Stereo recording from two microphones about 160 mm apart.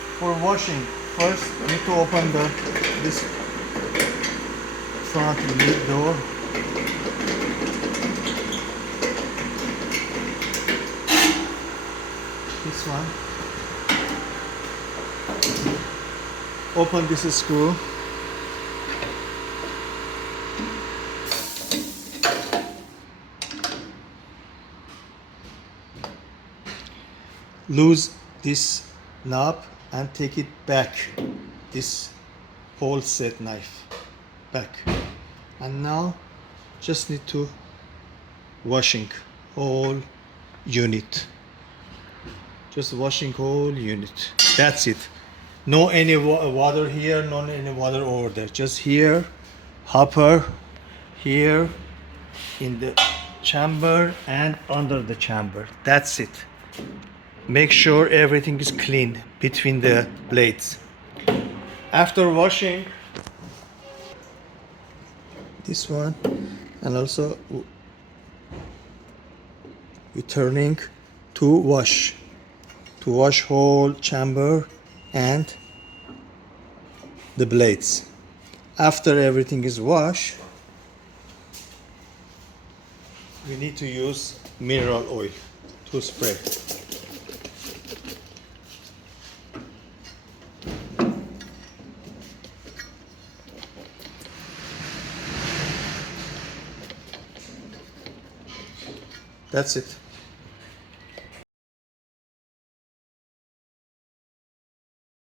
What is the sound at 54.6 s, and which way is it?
A man's voice, 30° right (ahead or behind).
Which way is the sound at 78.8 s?
20° right (ahead or behind).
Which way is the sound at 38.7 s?
50° right (ahead or behind).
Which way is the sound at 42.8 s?
40° right (ahead or behind).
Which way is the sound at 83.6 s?
30° right (ahead or behind).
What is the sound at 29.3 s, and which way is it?
Speech, 25° right (ahead or behind).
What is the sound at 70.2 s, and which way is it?
Speech, 20° right (ahead or behind).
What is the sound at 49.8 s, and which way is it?
A man's voice, 20° right (ahead or behind).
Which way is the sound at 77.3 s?
25° right (ahead or behind).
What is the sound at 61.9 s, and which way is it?
Speech, 30° right (ahead or behind).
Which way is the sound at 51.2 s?
35° right (ahead or behind).